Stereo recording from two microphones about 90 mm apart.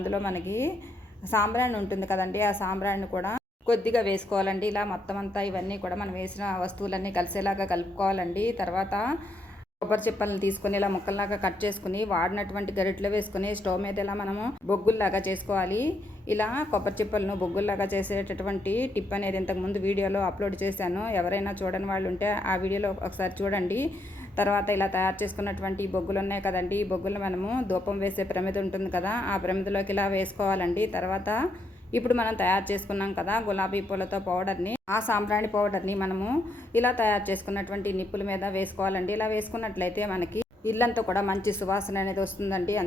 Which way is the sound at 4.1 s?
10° left (ahead or behind).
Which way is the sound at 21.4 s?
20° left (ahead or behind).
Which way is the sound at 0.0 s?
25° left (ahead or behind).